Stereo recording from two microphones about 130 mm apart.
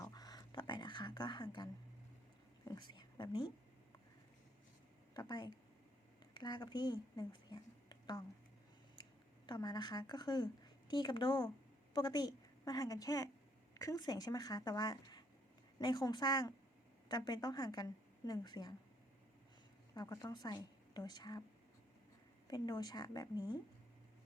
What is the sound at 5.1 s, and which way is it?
A woman's voice, 30° left (ahead or behind).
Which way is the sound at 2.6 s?
35° left (ahead or behind).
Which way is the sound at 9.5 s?
30° left (ahead or behind).